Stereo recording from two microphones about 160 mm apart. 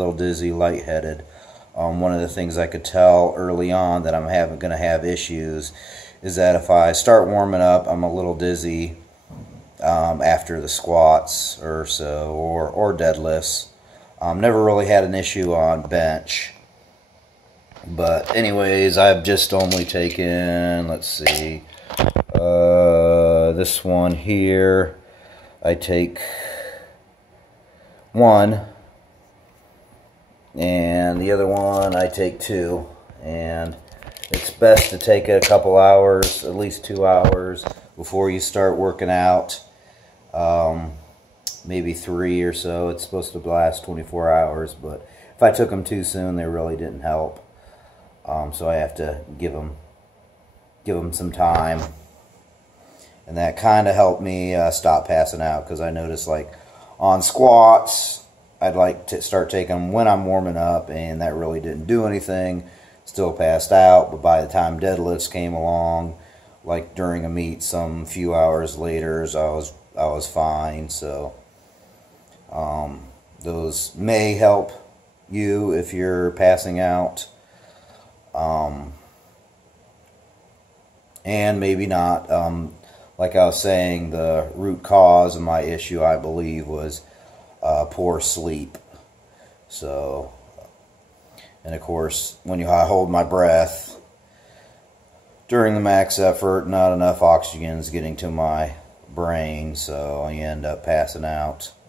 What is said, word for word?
a little dizzy, lightheaded. Um, one of the things I could tell early on that I'm having going to have issues is that if I start warming up, I'm a little dizzy um, after the squats or so, or, or deadlifts. Um, never really had an issue on bench. But anyways, I've just only taken, let's see, uh, this one here, I take one, and the other one I take two, and it's best to take it a couple hours, at least two hours, before you start working out, um, maybe three or so. It's supposed to last twenty-four hours, but if I took them too soon, they really didn't help. Um, so I have to give them, give them some time, and that kind of helped me uh, stop passing out, because I noticed, like, on squats, I'd like to start taking them when I'm warming up, and that really didn't do anything. Still passed out, but by the time deadlifts came along, like during a meet, some few hours later, I was I was fine. So um, those may help you if you're passing out. Um, and maybe not. Um, like I was saying, the root cause of my issue, I believe, was uh, poor sleep. So, and of course, when you I hold my breath during the max effort, not enough oxygen is getting to my brain, so you end up passing out.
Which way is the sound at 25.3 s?
25° left (ahead or behind).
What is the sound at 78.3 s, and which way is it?
Speech, centre (ahead or behind).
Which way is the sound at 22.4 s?
25° left (ahead or behind).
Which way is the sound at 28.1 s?
25° left (ahead or behind).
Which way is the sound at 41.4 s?
Centre (ahead or behind).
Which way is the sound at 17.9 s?
10° left (ahead or behind).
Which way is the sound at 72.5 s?
Centre (ahead or behind).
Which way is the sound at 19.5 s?
20° left (ahead or behind).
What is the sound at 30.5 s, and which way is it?
Speech, 25° left (ahead or behind).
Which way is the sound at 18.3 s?
25° left (ahead or behind).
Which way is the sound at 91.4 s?
Centre (ahead or behind).